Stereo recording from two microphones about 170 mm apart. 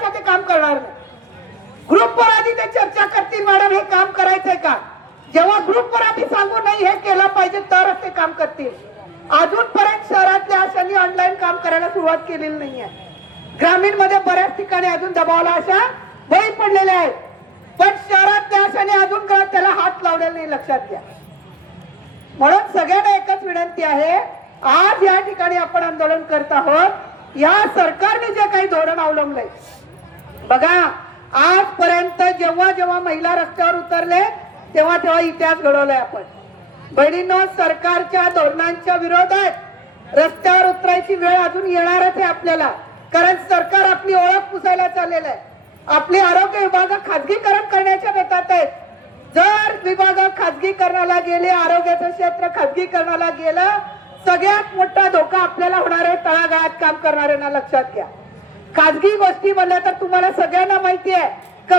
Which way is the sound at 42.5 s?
50° left (ahead or behind).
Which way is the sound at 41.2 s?
50° left (ahead or behind).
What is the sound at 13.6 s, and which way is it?
A woman's voice, 50° left (ahead or behind).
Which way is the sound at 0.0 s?
35° left (ahead or behind).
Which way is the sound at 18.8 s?
50° left (ahead or behind).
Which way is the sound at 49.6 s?
50° left (ahead or behind).